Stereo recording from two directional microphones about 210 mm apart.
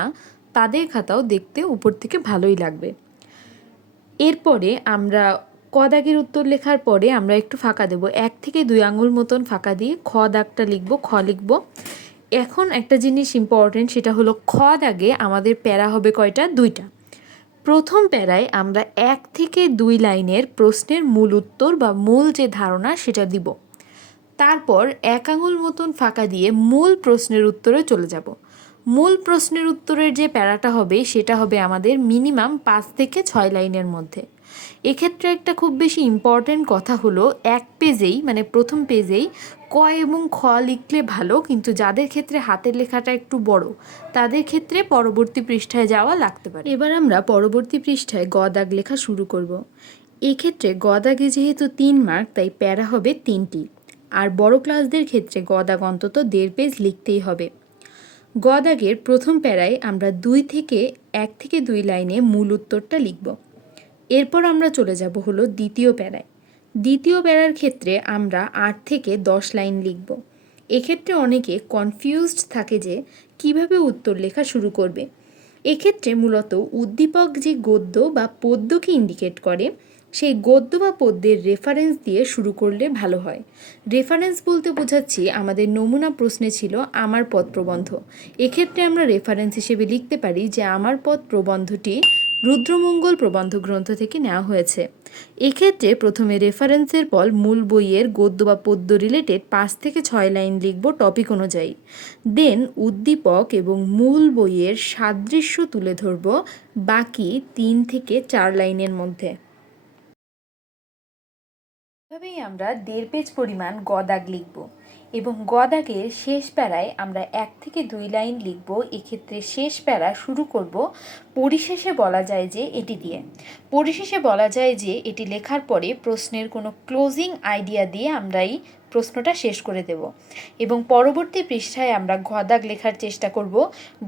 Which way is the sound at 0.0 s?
40° right (ahead or behind).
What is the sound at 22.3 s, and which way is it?
A woman's voice, 45° right (ahead or behind).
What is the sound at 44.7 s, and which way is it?
A woman's voice, 45° right (ahead or behind).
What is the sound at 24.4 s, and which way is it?
A woman's voice, 40° right (ahead or behind).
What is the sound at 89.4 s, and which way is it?
A woman's voice, 40° right (ahead or behind).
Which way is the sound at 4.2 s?
45° right (ahead or behind).